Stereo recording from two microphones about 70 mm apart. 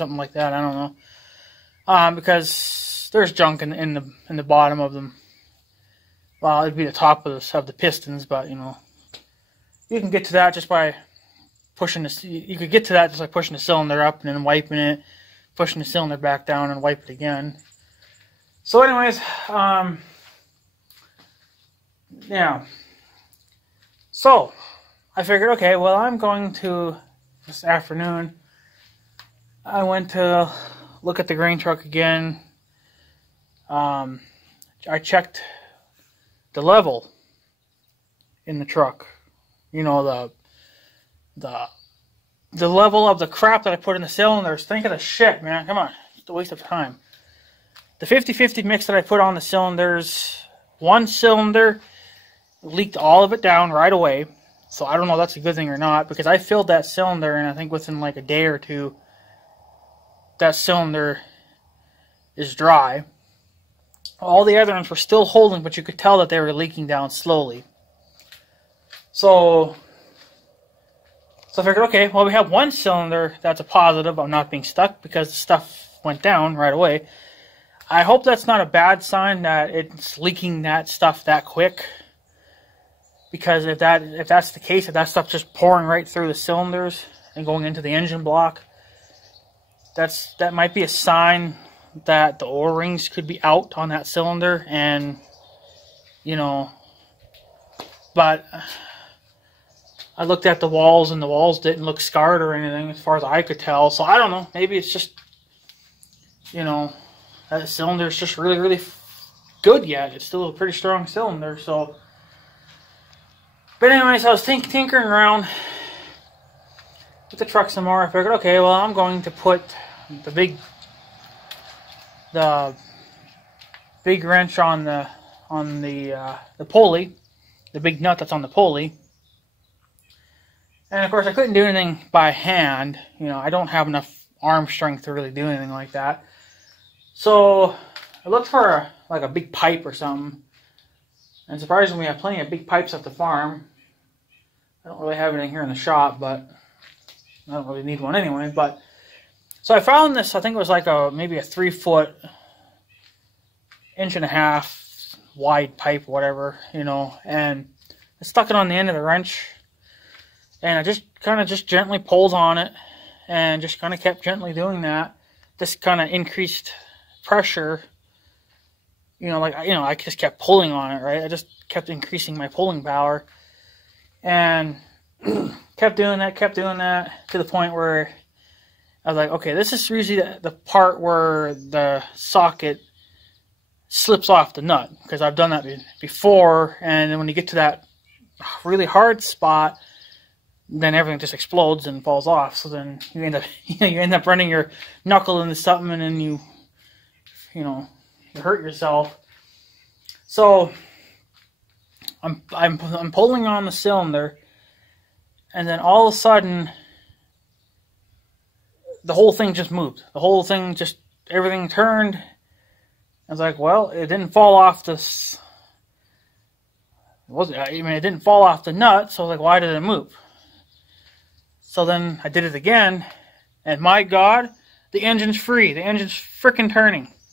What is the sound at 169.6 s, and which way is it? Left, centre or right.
Speech, centre.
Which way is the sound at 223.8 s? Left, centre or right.
Centre.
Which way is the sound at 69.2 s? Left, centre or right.
Right.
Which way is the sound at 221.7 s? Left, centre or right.
Right.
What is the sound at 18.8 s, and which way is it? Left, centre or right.
Speech, right.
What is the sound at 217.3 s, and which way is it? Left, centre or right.
Speech, right.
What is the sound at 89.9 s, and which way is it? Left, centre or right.
Speech, right.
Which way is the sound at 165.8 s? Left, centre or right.
Right.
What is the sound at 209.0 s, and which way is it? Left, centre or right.
Speech, right.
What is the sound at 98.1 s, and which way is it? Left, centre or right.
Speech, right.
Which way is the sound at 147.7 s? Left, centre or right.
Right.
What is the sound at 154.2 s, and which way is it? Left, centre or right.
Speech, right.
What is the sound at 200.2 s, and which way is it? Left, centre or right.
Speech, right.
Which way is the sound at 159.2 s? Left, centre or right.
Right.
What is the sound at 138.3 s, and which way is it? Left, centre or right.
Speech, centre.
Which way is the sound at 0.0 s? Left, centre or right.
Right.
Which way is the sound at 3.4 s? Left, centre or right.
Right.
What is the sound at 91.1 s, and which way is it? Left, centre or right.
Speech, right.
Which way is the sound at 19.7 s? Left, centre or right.
Right.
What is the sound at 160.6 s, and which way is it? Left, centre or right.
Speech, right.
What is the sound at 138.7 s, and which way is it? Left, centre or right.
Speech, right.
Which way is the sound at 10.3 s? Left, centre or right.
Right.